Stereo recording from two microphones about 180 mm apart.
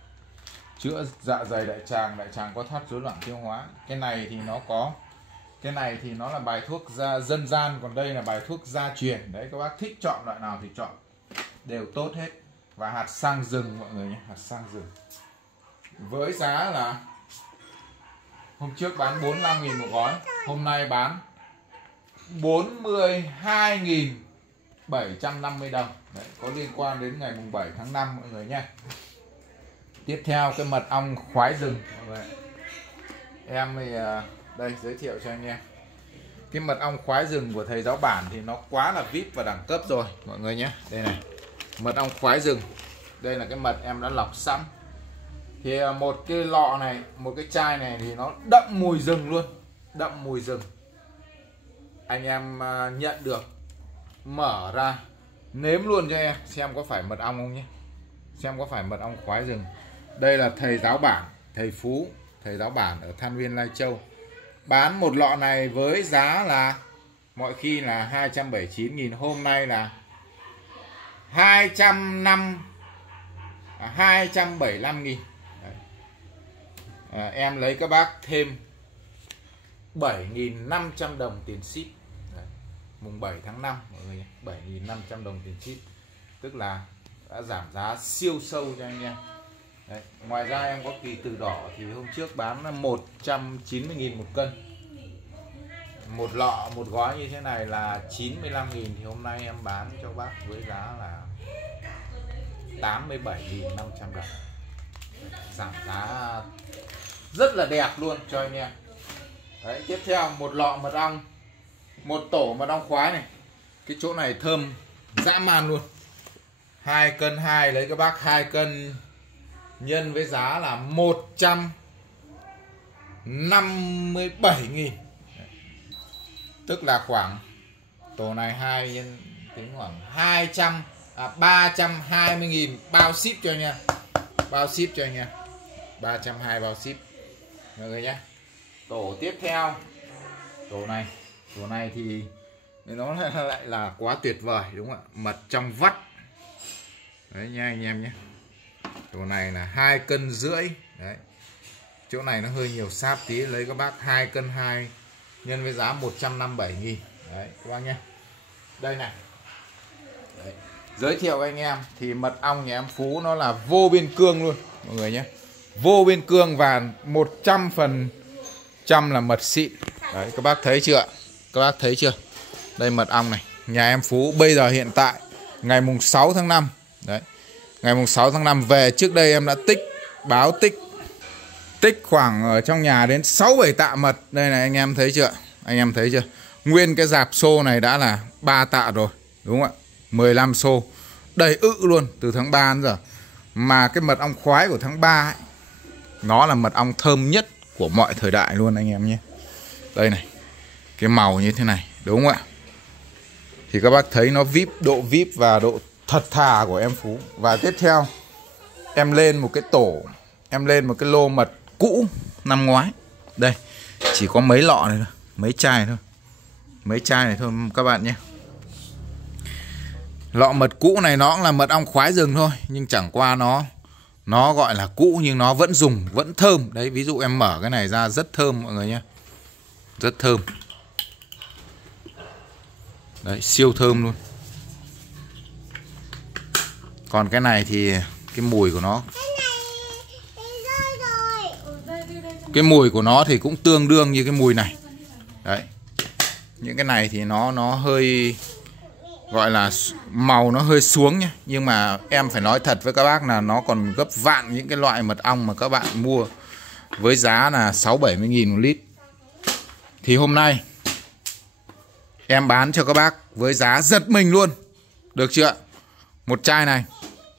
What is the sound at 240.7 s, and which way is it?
Child singing, 40° right (ahead or behind).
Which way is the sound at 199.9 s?
Centre (ahead or behind).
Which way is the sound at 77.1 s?
45° left (ahead or behind).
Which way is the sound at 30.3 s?
30° right (ahead or behind).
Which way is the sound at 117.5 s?
15° left (ahead or behind).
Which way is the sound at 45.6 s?
20° left (ahead or behind).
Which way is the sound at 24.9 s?
25° right (ahead or behind).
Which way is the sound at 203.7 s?
20° left (ahead or behind).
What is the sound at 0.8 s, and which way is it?
Speech, 30° right (ahead or behind).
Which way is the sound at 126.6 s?
45° left (ahead or behind).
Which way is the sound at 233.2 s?
30° left (ahead or behind).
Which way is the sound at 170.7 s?
20° left (ahead or behind).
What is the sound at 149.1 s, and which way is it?
Speech, 55° left (ahead or behind).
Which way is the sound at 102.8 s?
30° left (ahead or behind).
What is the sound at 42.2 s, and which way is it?
Speech, 30° left (ahead or behind).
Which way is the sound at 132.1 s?
45° left (ahead or behind).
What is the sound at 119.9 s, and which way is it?
Speech, 45° left (ahead or behind).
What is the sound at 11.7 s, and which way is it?
Speech, 15° right (ahead or behind).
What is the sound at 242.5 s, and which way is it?
Speech, 30° left (ahead or behind).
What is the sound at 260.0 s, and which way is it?
Speech, 45° left (ahead or behind).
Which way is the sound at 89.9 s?
10° left (ahead or behind).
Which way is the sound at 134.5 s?
50° left (ahead or behind).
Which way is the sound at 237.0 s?
15° left (ahead or behind).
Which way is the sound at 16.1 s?
45° right (ahead or behind).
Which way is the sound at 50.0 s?
20° left (ahead or behind).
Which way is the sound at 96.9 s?
25° left (ahead or behind).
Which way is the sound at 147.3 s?
60° left (ahead or behind).